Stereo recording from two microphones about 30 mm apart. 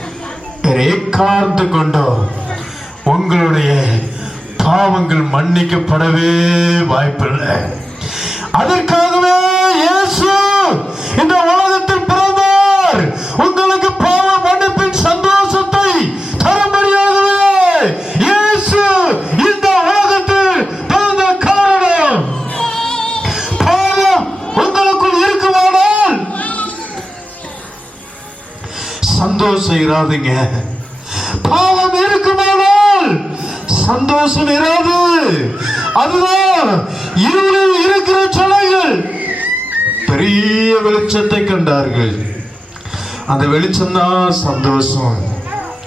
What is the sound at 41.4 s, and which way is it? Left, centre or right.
A man's voice, centre.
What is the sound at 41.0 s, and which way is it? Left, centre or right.
A man's voice, centre.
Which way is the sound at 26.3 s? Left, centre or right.
Left.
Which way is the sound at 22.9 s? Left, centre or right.
Left.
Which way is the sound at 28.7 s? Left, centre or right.
Centre.